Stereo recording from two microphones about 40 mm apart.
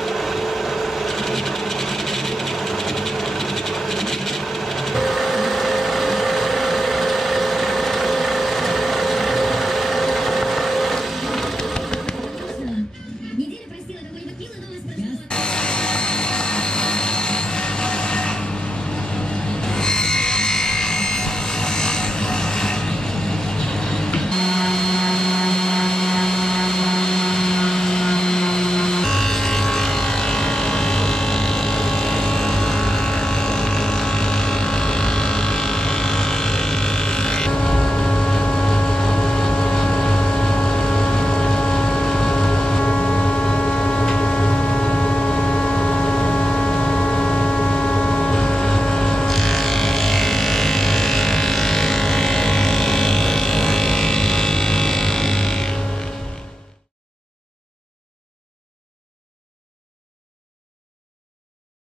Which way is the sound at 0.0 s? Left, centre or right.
Centre.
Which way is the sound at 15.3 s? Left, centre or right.
Left.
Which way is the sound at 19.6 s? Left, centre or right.
Centre.